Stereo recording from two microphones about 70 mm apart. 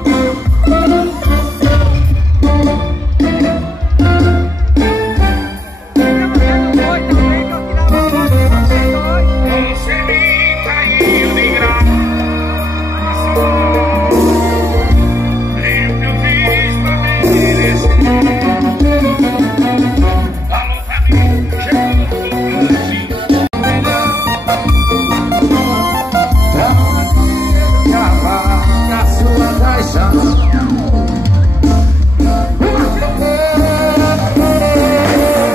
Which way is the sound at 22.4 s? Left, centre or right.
Right.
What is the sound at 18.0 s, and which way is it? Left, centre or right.
Music, right.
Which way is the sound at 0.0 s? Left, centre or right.
Right.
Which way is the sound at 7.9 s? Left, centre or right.
Right.